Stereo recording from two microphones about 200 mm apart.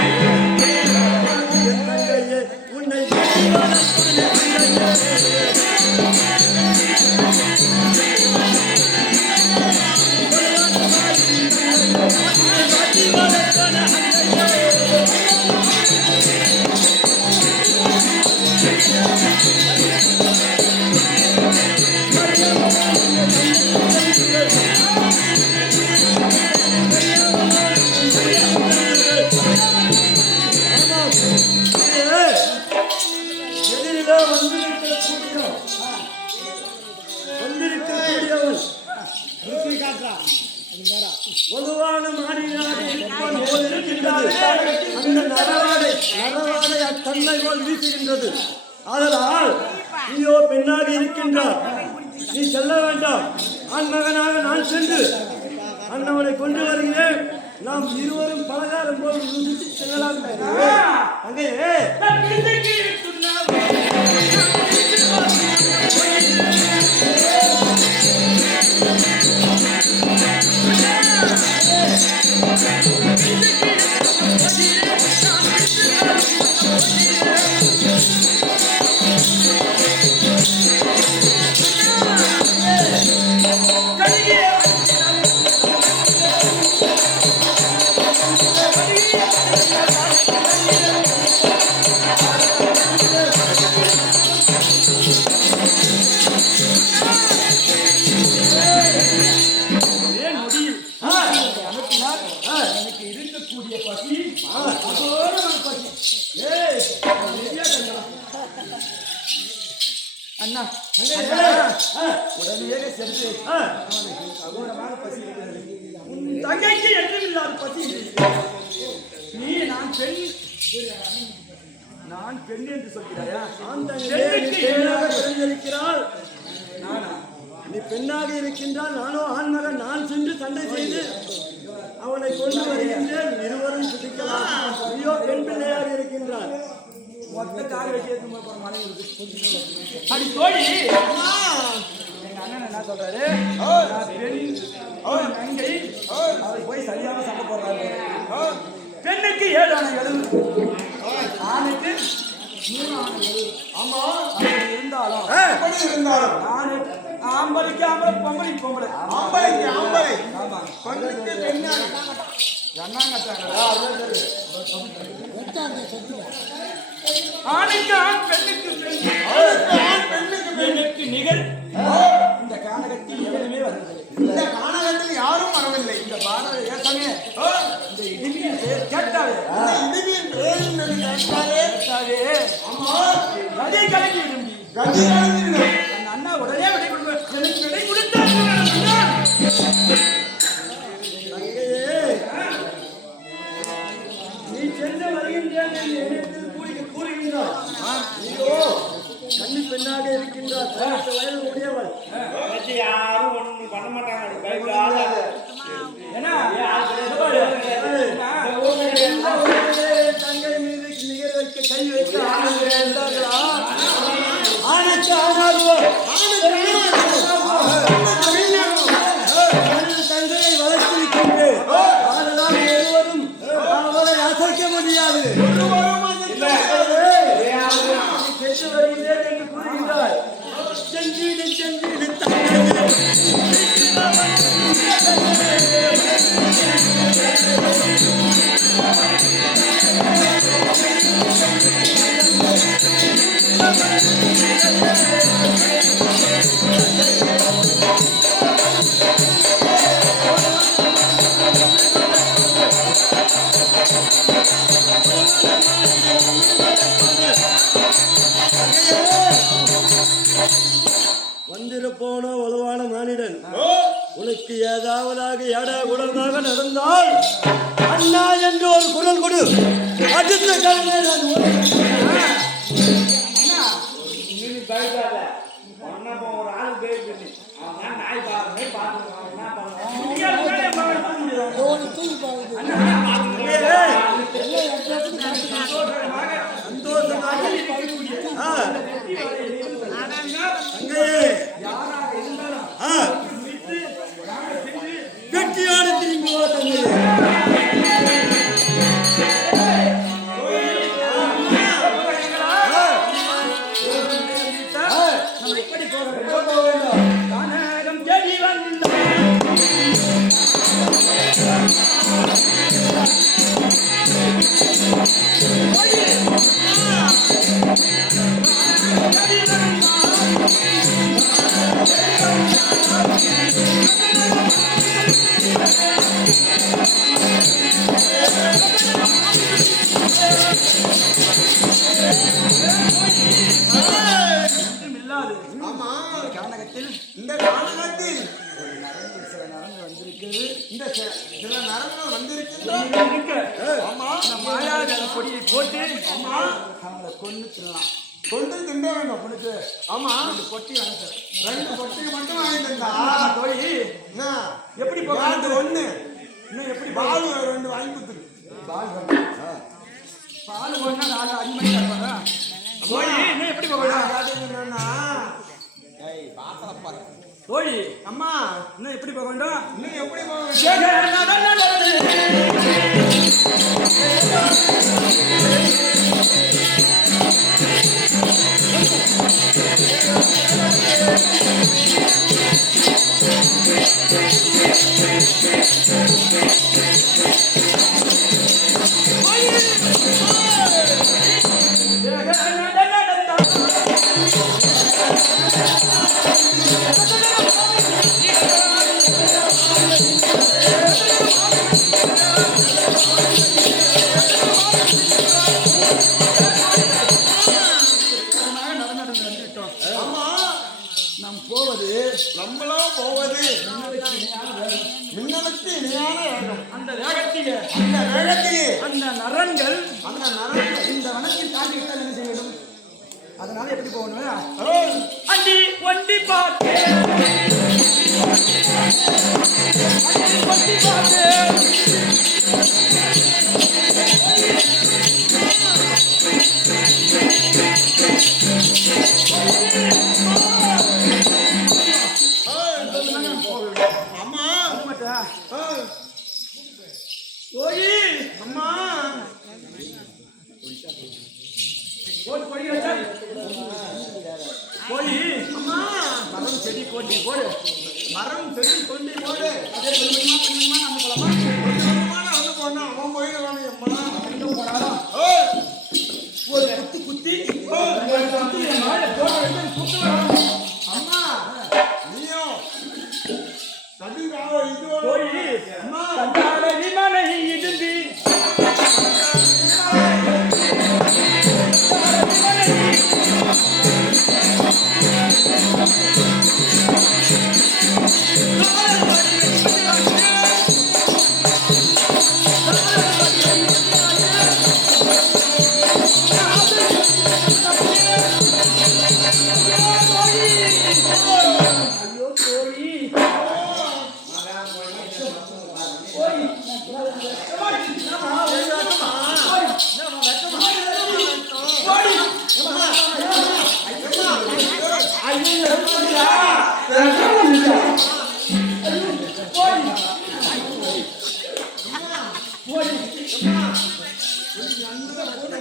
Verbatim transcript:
பொதுவான மாநிலாக இருப்பது போல் இருக்கின்றது. அந்த நரவாடை நரவாடை அத்தன்மை போல் வீசுகின்றது. அதனால் நீயோ பெண்ணாக இருக்கின்றார், நீ செல்ல வேண்டாம். ஆண் மகனாக நான் சென்று அண்ணவனை கொண்டு வருகிறேன். நாம் இருவரும் பலகாரம் போல் ருசித்து செல்லலாம். அங்கே அண்ணா உடனே சென்று அகோரமாக பசி உன் தங்கைக்கு என்றுமில்லாத பசி. நீ நான் பெண் நான் பெண் என்று சொல்கிறாயா? இருக்கிறாள். நானா? நீ பெண்ணாக இருக்கின்றால் நானோ ஆண்மகன். நான் சென்று சண்டை செய்து அவனை கொண்டு வருகின்றேன். இருவரும் சுட்டிக்கலாம். ஐயோ பெண் பிள்ளையாக இருக்கின்றான். மொத்த கால் வச்சு அடி தோழி எங்க அண்ணன் என்ன சொல்றாரு? நங்கை அவர் போய் சரியான சண்டை போடுறாரு. பெண்ணுக்கு ஏழு ஆணை எழுது, ஆணைக்கு மூணு ஆணை எழுது. ஆமா இருந்தாலும் இருந்தாலும் ஆணை ஆம்பளைக்கு ஆம்பளை, பொம்பளைக்கு பொம்பளை, ஆம்பளைக்கு ஆம்பளை, ஆமா பெண்ணுக்கு பெண்ணா ஆணுக்கு ஆண் பெண்ணுக்கு பெண்ணுக்கு நிகர் இந்த கானகத்தில் எவனுமே வரவில்லை. இந்த கானகத்தில் யாரும் வரவில்லை. இந்த பாரத ஏற்றமே இந்த இடிமையின் பெயர் கேட்டாவே இடிமையின் பெயர் கேட்டாவே ஆமா கதை கலங்கி விரும்பி கதை கலங்கி அந்த அண்ணா உடனே விடை கொடுப்பேன். எனக்கு விடை கொடுத்தாங்க. நீ சென்று வருகின்றேன் கூறுகின்றார். கண்ணி பெண்ணாக இருக்கின்றார். வயது உடையவள். யாரும் ஒண்ணு பண்ண மாட்டாங்க. தங்கை மீது நிகர் வைக்க கை வைக்க ஆணுக்கு ஆனாடுவோம். தங்கையை வளர்த்திருக்கின்ற அதனால் ஒருவரும் அவளை அசைக்க முடியாது. சென்று வருகிறேன் என்று கூறுகின்றார். சென்றீடு சென்றீடு வந்திருப்போனோ வலுவான மானிடன். உனக்கு ஏதாவதாக ஏடா கூடமாக நடந்தால் அண்ணா என்று ஒரு குரல் கொடு. அடுத்த ஒண்ணா போ ஒரு ஆளு பேய் பண்ணி அவன் நாய் பாருங்க பாத்து என்ன பண்ணுவான் ஓடி தூக்கி பாருங்க அண்ணா ஏய் சந்தோஷம் ஆகி படுங்க ஆ அங்கே யாராக இருந்தாலும் ஆ விட்டு நாங்க செஞ்சு வெட்டியோட திரும்பி போறீங்க இந்த காலகட்டத்தில் சில நரம்பு வந்திருக்கிறது இந்த சில நரம்புகள் வந்திருக்கிறது ஆமா இந்த மாயாஜல பொடியை போட்டு ஆமா அவங்களை கொண்டு தின்னலாம் கொண்டு தின்ன வேணும் உனக்கு ஆமா ரெண்டு பொட்டி வாங்கி ரெண்டு பொட்டி மட்டும் வாங்கி தந்தா போய் என்ன எப்படி போகாது ஒண்ணு இன்னும் எப்படி பால் ரெண்டு வாங்கி கொடுத்துரு பால் பால் ஒண்ணா நாலு அஞ்சு மணி தரப்பாரா போய் இன்னும் எப்படி போகணும் என்னன்னா ஏய் பாத்தல பாரு ஓய் அம்மா இன்னும் எப்படி போக வேண்டும் இன்னும் எப்படி போக நம்மளோ போவது மின்னலுக்கு இணையான வேகம் அந்த வேகத்திலே அந்த வேகத்திலே அந்த நரங்கள் அந்த நரங்கள் இந்த வனத்தில் தாண்டி விட்டால் என்ன செய்ய வேண்டும் அதனால எப்படி போகணும் அண்டி ஒண்டி பாட்டு ஒண்டி பாட்டு ஓய் அம்மா போடு போய் வச்சா போய் அம்மா மரம் செடி கொண்டி போடு மரம் செடி கொண்டி போடு அதே சொல்லுமா பண்ணுமா நம்ம போலாமா சொல்லுமா வந்து போனா அவன் போயிடுவானே அம்மா எங்க போறாரோ ஓய் ஒரு குத்தி குத்தி ஓய் குத்தி மேல போற வந்து சுத்தமா அம்மா நீயோ சதிகாவ இது போய் அம்மா தந்தால விமானை இடிந்து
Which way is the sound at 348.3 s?
15° right (ahead or behind).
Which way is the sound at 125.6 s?
Centre (ahead or behind).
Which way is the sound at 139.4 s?
10° left (ahead or behind).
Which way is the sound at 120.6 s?
10° left (ahead or behind).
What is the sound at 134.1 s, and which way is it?
A man's voice, 5° right (ahead or behind).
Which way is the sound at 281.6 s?
25° right (ahead or behind).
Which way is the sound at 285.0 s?
Centre (ahead or behind).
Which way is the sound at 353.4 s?
15° right (ahead or behind).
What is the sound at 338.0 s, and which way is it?
Speech, 15° right (ahead or behind).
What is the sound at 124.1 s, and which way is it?
A woman's voice, 15° left (ahead or behind).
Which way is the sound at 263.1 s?
5° right (ahead or behind).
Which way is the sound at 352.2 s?
15° left (ahead or behind).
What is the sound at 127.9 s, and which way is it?
A man's voice, centre (ahead or behind).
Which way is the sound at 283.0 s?
10° left (ahead or behind).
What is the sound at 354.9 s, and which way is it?
Speech, 15° right (ahead or behind).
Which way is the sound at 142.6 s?
10° right (ahead or behind).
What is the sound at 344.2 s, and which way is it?
A man's voice, centre (ahead or behind).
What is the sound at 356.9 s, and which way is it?
A man's voice, 15° left (ahead or behind).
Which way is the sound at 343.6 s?
15° left (ahead or behind).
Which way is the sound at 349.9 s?
5° left (ahead or behind).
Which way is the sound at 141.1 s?
20° left (ahead or behind).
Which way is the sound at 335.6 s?
15° right (ahead or behind).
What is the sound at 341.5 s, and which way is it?
Speech, 10° right (ahead or behind).